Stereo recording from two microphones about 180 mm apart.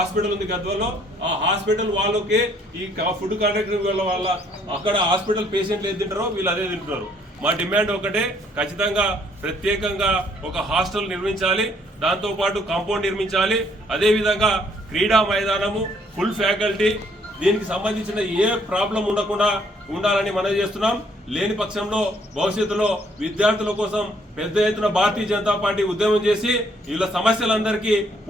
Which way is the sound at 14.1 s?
Centre (ahead or behind).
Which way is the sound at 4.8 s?
25° right (ahead or behind).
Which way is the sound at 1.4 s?
80° right.